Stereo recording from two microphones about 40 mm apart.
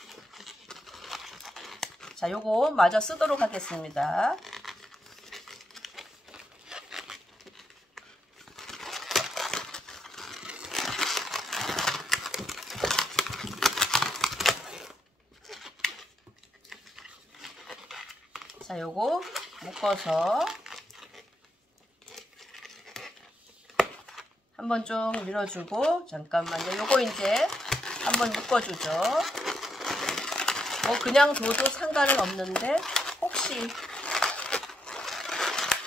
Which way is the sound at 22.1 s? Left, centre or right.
Centre.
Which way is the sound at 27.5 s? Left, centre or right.
Centre.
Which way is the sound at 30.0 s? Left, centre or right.
Centre.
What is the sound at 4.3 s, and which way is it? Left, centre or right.
Toothbrush, centre.